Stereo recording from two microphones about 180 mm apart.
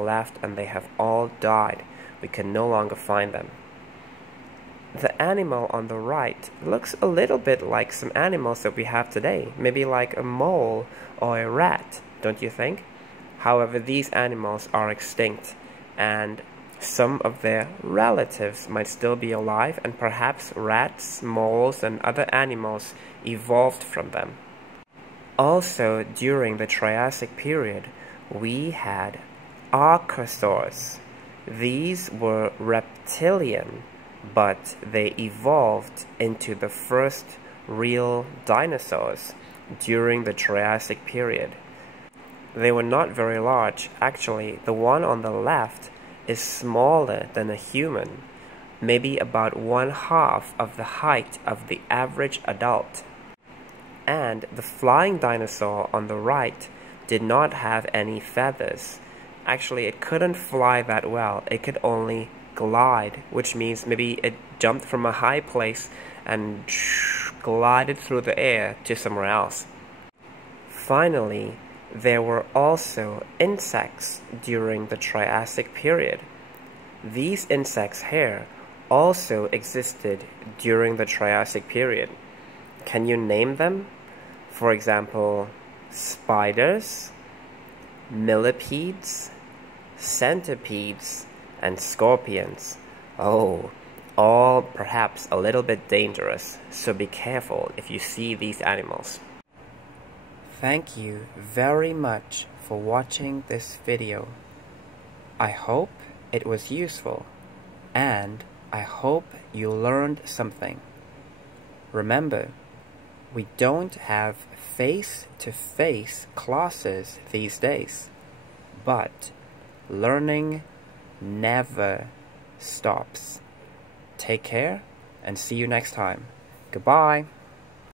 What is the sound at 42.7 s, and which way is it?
Speech, 15° right (ahead or behind).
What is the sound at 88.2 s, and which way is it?
Speech, 15° right (ahead or behind).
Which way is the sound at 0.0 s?
10° right (ahead or behind).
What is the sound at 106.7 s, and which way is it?
Speech, 25° right (ahead or behind).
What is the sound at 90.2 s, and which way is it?
Speech, 20° right (ahead or behind).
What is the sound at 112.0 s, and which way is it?
Speech, 25° right (ahead or behind).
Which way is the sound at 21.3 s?
10° right (ahead or behind).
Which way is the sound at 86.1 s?
15° right (ahead or behind).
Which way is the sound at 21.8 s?
10° right (ahead or behind).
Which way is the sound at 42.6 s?
15° right (ahead or behind).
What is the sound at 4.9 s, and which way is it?
Speech, 15° right (ahead or behind).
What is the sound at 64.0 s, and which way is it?
Speech, 10° right (ahead or behind).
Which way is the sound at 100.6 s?
25° right (ahead or behind).